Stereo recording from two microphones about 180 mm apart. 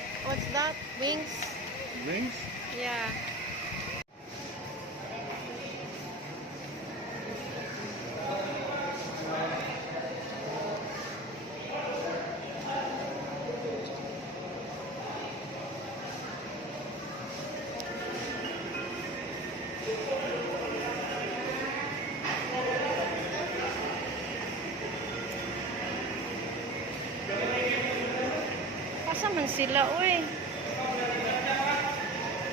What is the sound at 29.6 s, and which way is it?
Speech, 10° right (ahead or behind).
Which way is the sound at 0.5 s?
20° right (ahead or behind).